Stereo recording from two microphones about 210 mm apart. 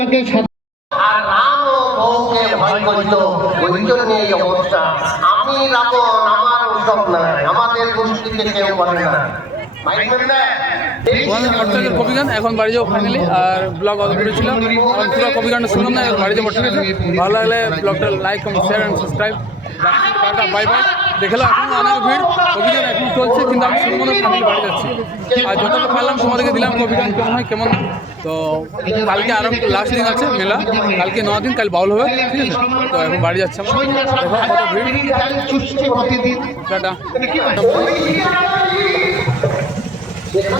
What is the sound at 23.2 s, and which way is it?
A man's voice, 5° left (ahead or behind).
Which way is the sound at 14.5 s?
60° left (ahead or behind).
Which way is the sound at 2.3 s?
25° right (ahead or behind).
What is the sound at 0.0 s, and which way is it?
Speech, 30° left (ahead or behind).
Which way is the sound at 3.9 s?
10° left (ahead or behind).